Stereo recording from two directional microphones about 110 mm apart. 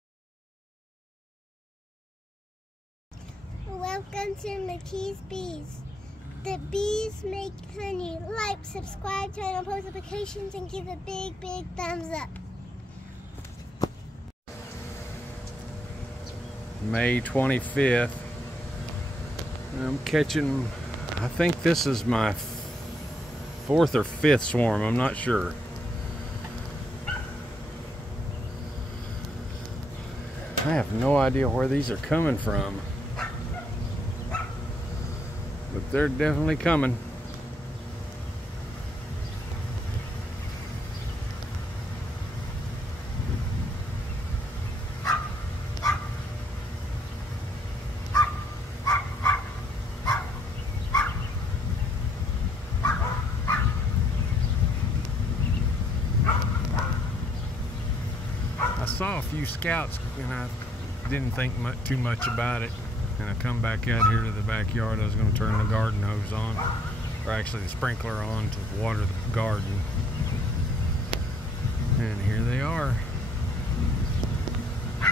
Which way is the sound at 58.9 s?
15° left (ahead or behind).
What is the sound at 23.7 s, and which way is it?
Speech, centre (ahead or behind).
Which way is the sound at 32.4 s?
5° right (ahead or behind).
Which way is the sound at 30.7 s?
10° left (ahead or behind).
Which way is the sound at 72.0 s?
5° left (ahead or behind).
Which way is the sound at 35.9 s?
10° left (ahead or behind).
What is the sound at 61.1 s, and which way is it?
Speech, 15° left (ahead or behind).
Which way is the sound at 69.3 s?
10° left (ahead or behind).